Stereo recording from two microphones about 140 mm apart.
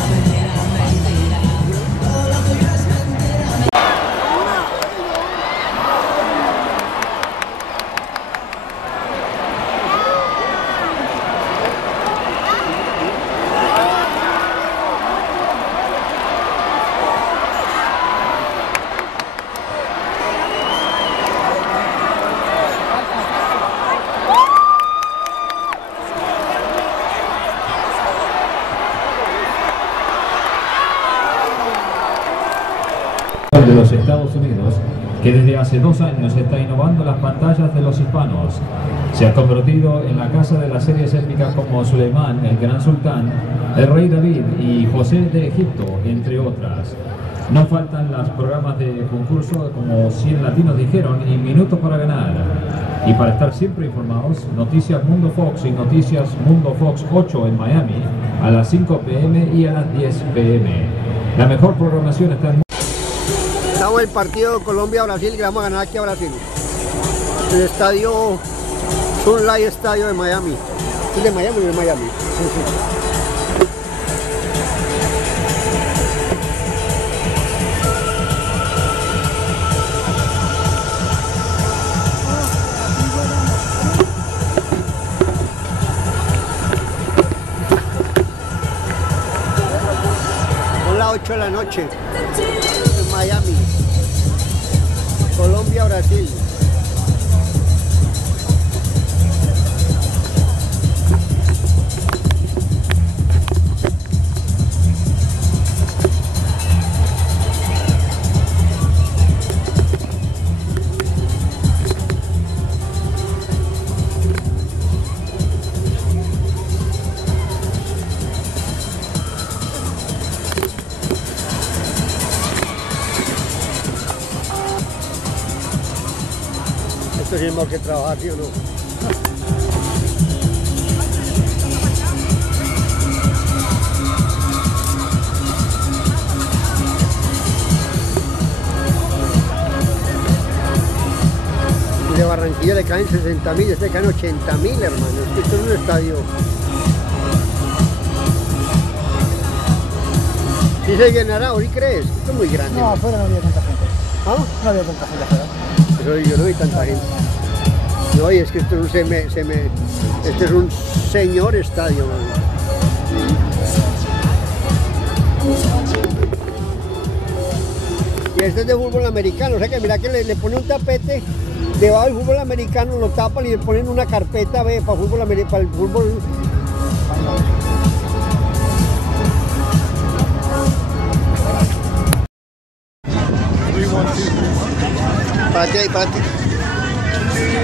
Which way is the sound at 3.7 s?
25° left (ahead or behind).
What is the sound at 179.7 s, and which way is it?
Music, 30° left (ahead or behind).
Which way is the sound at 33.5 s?
40° left (ahead or behind).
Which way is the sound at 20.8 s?
35° left (ahead or behind).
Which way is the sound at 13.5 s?
30° left (ahead or behind).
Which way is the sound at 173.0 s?
35° left (ahead or behind).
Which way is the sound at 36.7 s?
30° left (ahead or behind).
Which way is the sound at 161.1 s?
25° left (ahead or behind).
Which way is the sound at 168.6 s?
30° left (ahead or behind).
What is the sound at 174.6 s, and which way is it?
Speech, 30° left (ahead or behind).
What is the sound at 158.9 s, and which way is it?
Speech, 25° left (ahead or behind).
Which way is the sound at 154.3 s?
35° left (ahead or behind).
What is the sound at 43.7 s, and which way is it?
A man's voice, 15° left (ahead or behind).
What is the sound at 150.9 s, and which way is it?
Speech, 20° left (ahead or behind).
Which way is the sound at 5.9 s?
30° left (ahead or behind).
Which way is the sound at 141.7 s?
25° left (ahead or behind).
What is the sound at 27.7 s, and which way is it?
Basketball bounce, 25° left (ahead or behind).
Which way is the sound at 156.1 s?
30° left (ahead or behind).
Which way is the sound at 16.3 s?
30° left (ahead or behind).